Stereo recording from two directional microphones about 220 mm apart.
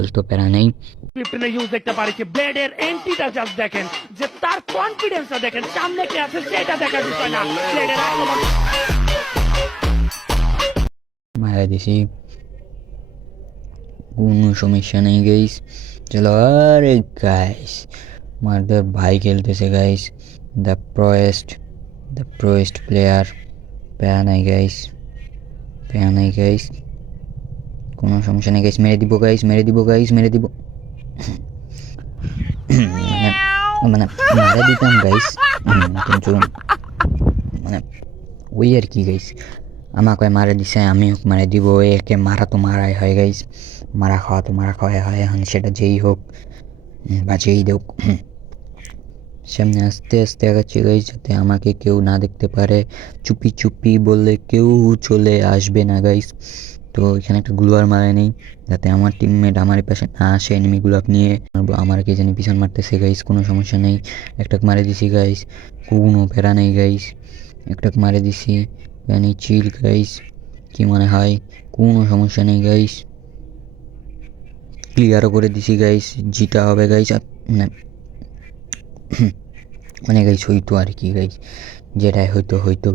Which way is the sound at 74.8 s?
45° right (ahead or behind).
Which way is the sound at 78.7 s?
45° right (ahead or behind).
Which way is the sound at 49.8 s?
40° right (ahead or behind).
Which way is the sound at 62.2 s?
40° right (ahead or behind).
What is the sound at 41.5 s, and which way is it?
Speech, 45° right (ahead or behind).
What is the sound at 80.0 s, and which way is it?
Speech, 45° right (ahead or behind).